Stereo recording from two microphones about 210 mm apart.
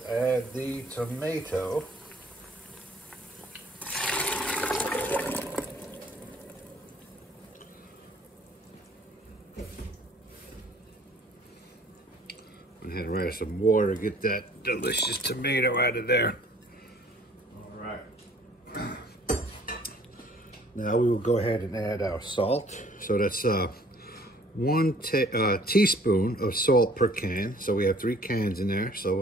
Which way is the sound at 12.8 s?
45° left (ahead or behind).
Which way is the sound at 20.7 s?
40° left (ahead or behind).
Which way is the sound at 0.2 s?
5° left (ahead or behind).